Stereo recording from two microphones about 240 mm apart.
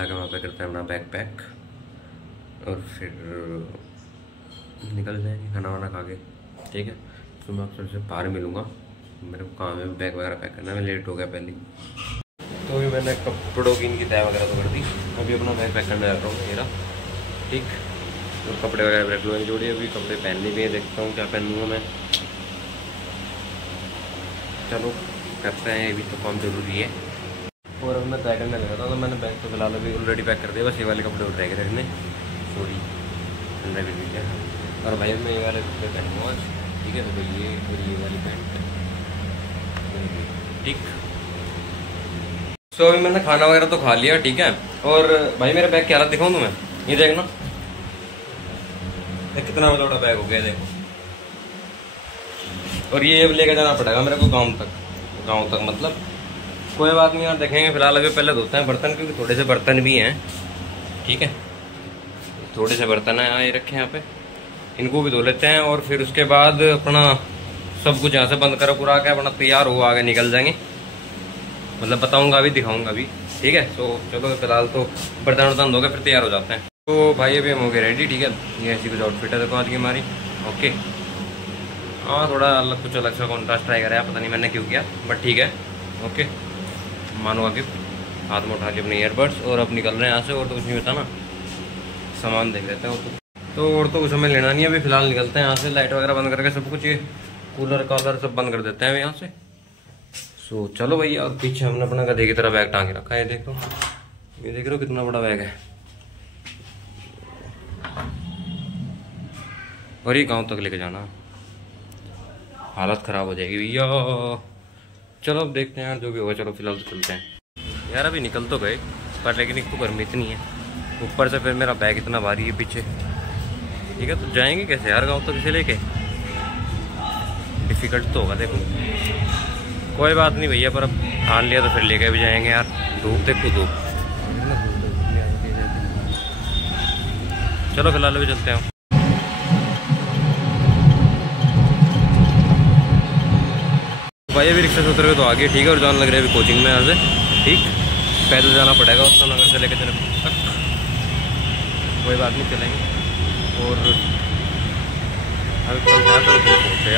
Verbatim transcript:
वहाँ पे करते हैं अपना बैग पैक और फिर निकल जाएंगे खाना वाना खा के, ठीक है। तो मैं आपसे बाहर मिलूँगा, मेरे को काम है बैग वगैरह पैक करना, मैं लेट हो गया पहले। तो अभी मैंने कपड़ों की इनकी तय वगैरह तो कर दी, अभी अपना बैग पैक करने जा रहा हूँ मेरा, ठीक। तो कपड़े वगैरह रख लो जोड़ी, अभी कपड़े पहनने भी है, देखता हूँ क्या पहनूँगा मैं। चलो करते हैं, ये भी तो काम ज़रूरी है। और अब मैं तय करने लगा था, तो मैंने बैग तो फिलहाल अभी ऑलरेडी पैक कर दिया, बस ये वाले कपड़े उठ रहेंगे रखने, सॉरी ठंडा भी दिया। और भाई मैं ये वाले कपड़े पहनूँगा, ठीक है। तो ये और ये वाली पैंट, ठीक। तो अभी मैंने खाना वगैरह तो खा लिया, ठीक है। और भाई मेरा बैग क्या हालत दिखाऊँ तुम्हें, ये देखना देख कितना बड़ा बैग हो गया, देखो। और ये अब लेकर जाना पड़ेगा मेरे को गाँव तक, गाँव तक मतलब कोई बात नहीं यार, देखेंगे फिलहाल। अभी पहले धोते हैं बर्तन, क्योंकि थोड़े से बर्तन भी हैं, ठीक है। थोड़े से बर्तन हैं ये रखे हैं यहाँ पे, इनको भी धो लेते हैं। और फिर उसके बाद अपना सब कुछ यहाँ से बंद करो पूरा, क्या अपना तैयार हो आगे निकल जाएंगे, मतलब बताऊंगा अभी, दिखाऊंगा अभी, ठीक है। तो चलो फिलहाल तो बर्तन वर्तन धो के फिर तैयार हो जाते हैं। तो भाई अभी हम हो गए रेडी, ठीक है। ये ऐसी कुछ आउटफिट है देखो आज की हमारी, ओके। हाँ थोड़ा अलग कुछ अलग सा कॉन्ट्रास्ट ट्राई कराया, पता नहीं मैंने क्यों किया, बट ठीक है, ओके। मानो गिफ्ट हाथ में उठा के अपने ईयरबड्स, और अब निकल रहे हैं यहाँ से। और तो कुछ नहीं होता ना, सामान देख लेते हैं। और तो तो और तो कुछ हमें लेना नहीं है, अभी फिलहाल निकलते हैं यहाँ से। लाइट वगैरह बंद करके सब कुछ, ये कूलर कॉलर सब बंद कर देते हैं यहाँ से। सो चलो भैया। और पीछे हमने अपना गधे की तरह बैग टांग रखा है, देखो ये देख रहे हो कितना बड़ा बैग है। और ये गाँव तक लेके जाना, हालत ख़राब हो जाएगी भैया। चलो अब देखते हैं यार जो भी होगा, चलो फिलहाल तो चलते हैं यार। अभी निकल तो गए, पर लेकिन एक तो गर्मी इतनी है, ऊपर से फिर मेरा बैग इतना भारी है पीछे, ठीक है। तो जाएंगे कैसे यार गाँव तक इसे लेके, डिफ़िकल्ट तो होगा देखो। कोई बात नहीं भैया, पर अब ठान लिया तो फिर लेके भी जाएंगे यार। धूप देखो धूप, चलो फिलहाल अभी चलते हैं। भाई अभी रिक्शा से उतर के तो आ गए, ठीक है। और जाने लग रहा है अभी कोचिंग में यहाँ से, ठीक। पैदल जाना पड़ेगा उसका नगर से लेकर चले तक, कोई बात नहीं चलेंगे। और अभी चलते हैं तो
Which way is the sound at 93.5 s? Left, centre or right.
Centre.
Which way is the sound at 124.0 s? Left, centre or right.
Centre.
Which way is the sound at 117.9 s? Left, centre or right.
Centre.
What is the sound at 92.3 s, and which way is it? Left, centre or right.
A man's voice, centre.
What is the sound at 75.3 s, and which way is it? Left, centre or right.
A man's voice, centre.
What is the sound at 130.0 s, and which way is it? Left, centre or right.
A man's voice, centre.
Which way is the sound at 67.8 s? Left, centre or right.
Centre.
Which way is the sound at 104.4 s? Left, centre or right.
Right.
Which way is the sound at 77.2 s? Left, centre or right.
Centre.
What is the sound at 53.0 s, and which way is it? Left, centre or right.
A man's voice, centre.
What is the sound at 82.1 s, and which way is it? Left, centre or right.
A man's voice, centre.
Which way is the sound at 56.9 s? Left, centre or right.
Centre.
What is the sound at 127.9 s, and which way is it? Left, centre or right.
A man's voice, centre.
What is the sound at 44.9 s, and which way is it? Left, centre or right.
A man's voice, centre.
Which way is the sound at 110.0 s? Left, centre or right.
Centre.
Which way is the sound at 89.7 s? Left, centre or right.
Centre.